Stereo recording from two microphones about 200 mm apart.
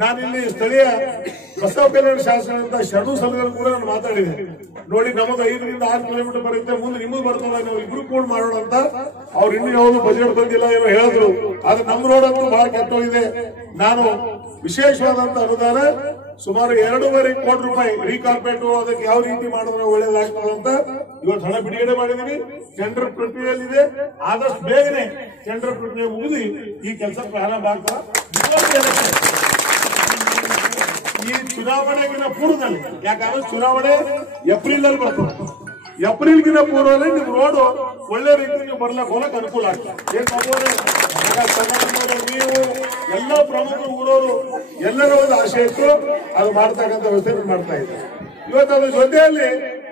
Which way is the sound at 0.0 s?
55° left (ahead or behind).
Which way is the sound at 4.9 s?
55° left (ahead or behind).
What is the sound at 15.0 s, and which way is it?
Speech, 50° left (ahead or behind).